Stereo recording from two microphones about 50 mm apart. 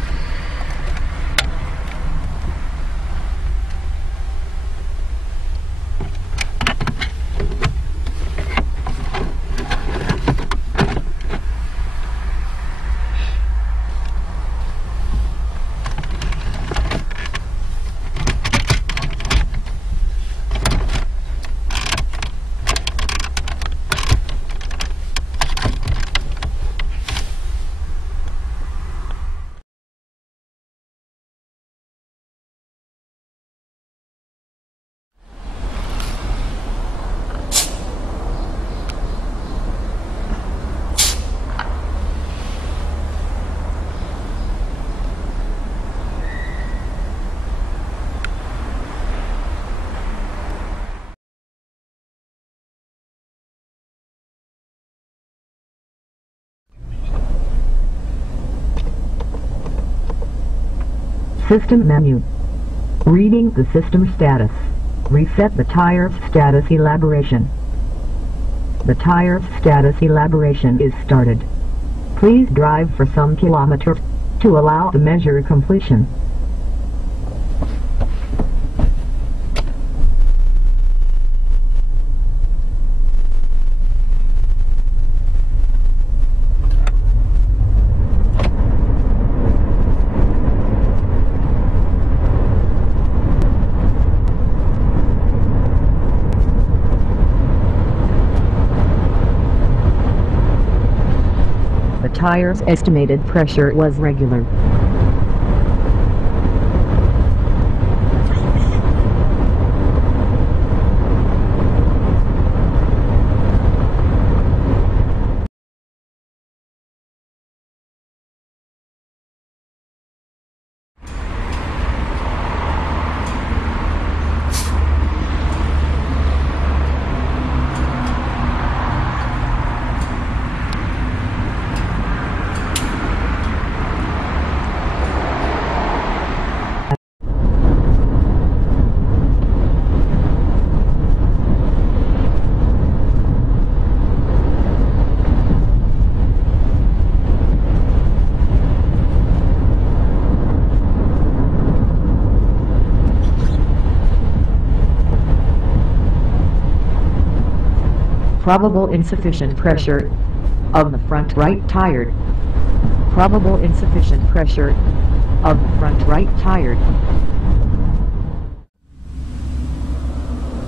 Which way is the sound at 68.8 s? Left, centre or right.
Centre.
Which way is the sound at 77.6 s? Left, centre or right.
Centre.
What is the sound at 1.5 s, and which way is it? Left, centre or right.
Tick, centre.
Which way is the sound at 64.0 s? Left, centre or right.
Centre.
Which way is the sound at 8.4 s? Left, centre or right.
Centre.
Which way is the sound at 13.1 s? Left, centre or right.
Centre.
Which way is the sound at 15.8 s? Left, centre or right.
Centre.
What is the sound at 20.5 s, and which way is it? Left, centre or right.
Power windows, centre.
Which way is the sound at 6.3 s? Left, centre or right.
Centre.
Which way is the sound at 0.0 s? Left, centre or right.
Centre.